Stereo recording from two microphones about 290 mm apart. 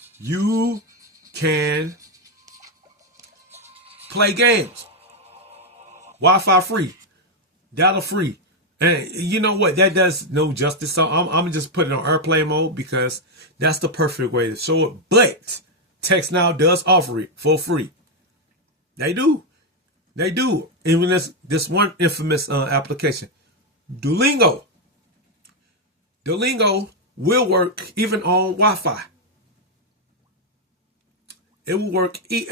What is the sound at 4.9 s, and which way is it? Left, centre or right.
Music, centre.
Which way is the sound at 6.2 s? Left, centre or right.
Right.